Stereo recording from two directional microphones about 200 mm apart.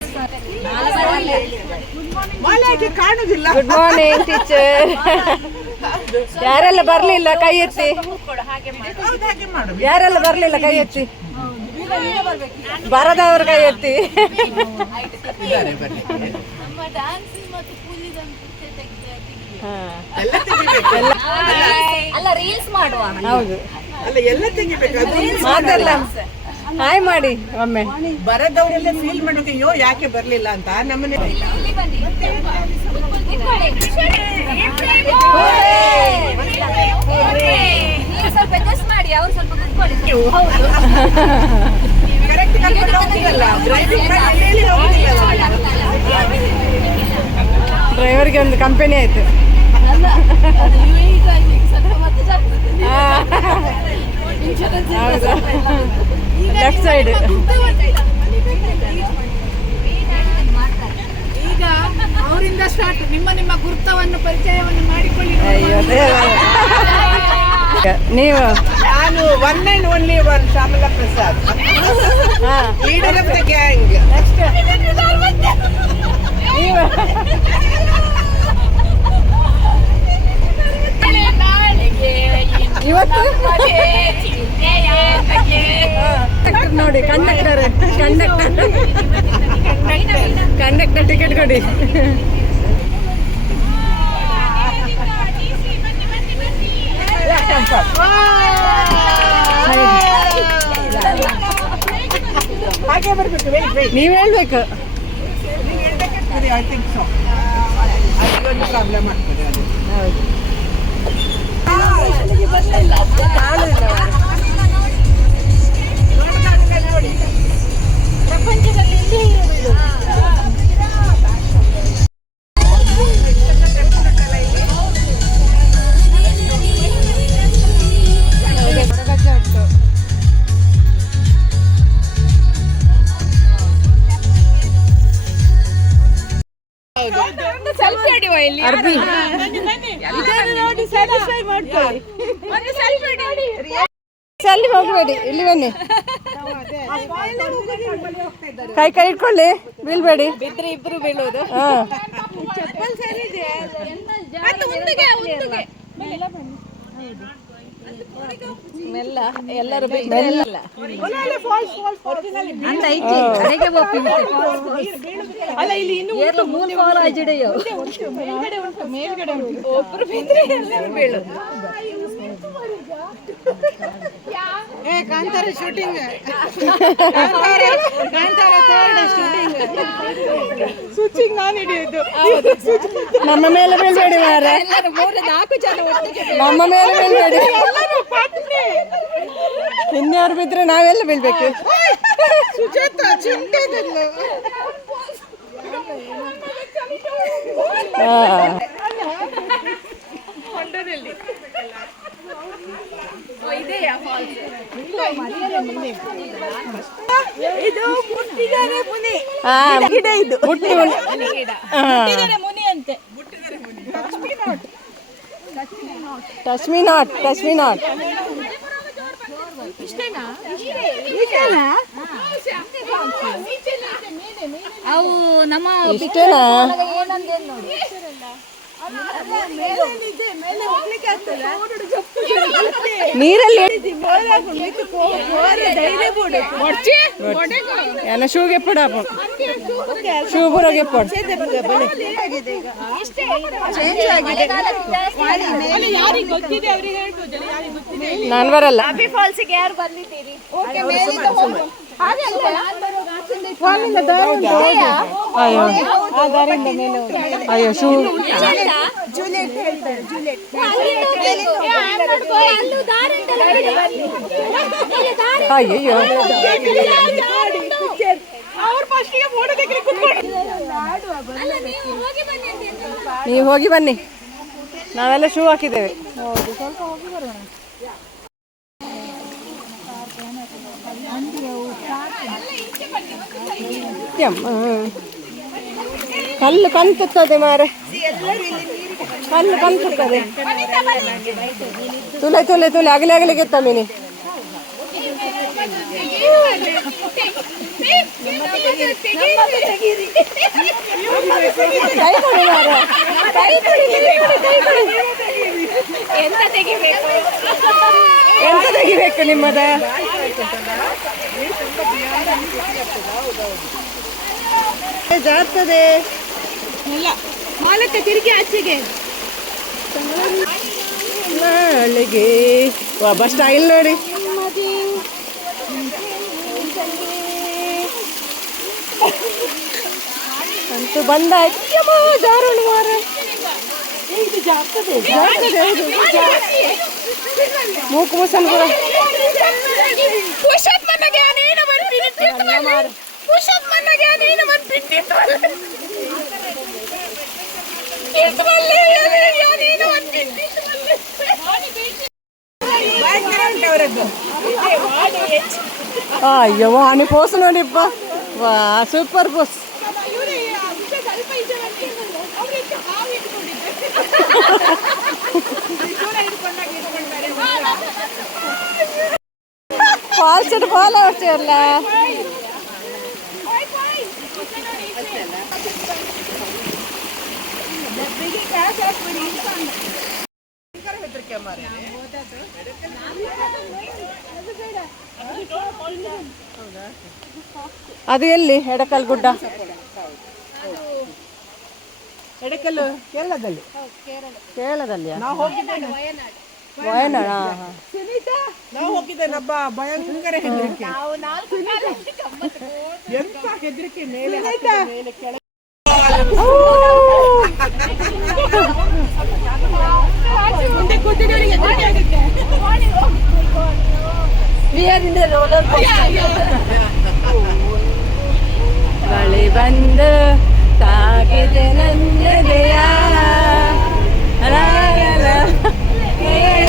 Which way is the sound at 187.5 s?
10° left (ahead or behind).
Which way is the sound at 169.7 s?
35° left (ahead or behind).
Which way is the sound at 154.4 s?
50° right (ahead or behind).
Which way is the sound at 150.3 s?
35° left (ahead or behind).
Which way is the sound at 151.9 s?
30° right (ahead or behind).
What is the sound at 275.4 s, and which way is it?
Speech, 30° right (ahead or behind).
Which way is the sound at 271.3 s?
55° right (ahead or behind).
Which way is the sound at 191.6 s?
55° left (ahead or behind).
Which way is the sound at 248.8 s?
35° right (ahead or behind).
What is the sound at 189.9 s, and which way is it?
Speech, 25° left (ahead or behind).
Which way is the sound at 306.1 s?
45° right (ahead or behind).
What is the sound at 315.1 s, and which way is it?
Speech, 40° left (ahead or behind).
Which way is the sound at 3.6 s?
10° left (ahead or behind).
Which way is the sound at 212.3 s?
45° right (ahead or behind).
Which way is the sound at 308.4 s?
10° right (ahead or behind).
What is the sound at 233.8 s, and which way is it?
Speech, 45° right (ahead or behind).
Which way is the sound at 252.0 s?
5° right (ahead or behind).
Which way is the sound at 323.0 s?
40° left (ahead or behind).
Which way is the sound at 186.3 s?
20° left (ahead or behind).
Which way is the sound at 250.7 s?
20° right (ahead or behind).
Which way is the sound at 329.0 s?
30° left (ahead or behind).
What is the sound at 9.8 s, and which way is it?
A man's voice, 10° right (ahead or behind).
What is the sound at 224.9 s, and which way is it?
Speech, 50° right (ahead or behind).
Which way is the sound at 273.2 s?
20° left (ahead or behind).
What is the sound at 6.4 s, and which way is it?
Speech, 5° left (ahead or behind).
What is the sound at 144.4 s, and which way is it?
Speech, 5° left (ahead or behind).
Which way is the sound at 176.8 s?
25° left (ahead or behind).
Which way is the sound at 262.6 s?
55° right (ahead or behind).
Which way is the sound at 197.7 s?
15° left (ahead or behind).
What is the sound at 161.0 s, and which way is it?
Speech, centre (ahead or behind).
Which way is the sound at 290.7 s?
10° right (ahead or behind).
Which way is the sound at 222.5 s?
50° left (ahead or behind).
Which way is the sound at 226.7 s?
20° right (ahead or behind).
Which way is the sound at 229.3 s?
20° right (ahead or behind).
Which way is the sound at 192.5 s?
45° left (ahead or behind).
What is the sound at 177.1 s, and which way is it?
Speech, 50° left (ahead or behind).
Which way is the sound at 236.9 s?
50° left (ahead or behind).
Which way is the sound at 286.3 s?
30° right (ahead or behind).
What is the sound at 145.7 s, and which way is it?
Speech, 50° left (ahead or behind).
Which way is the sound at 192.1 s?
25° left (ahead or behind).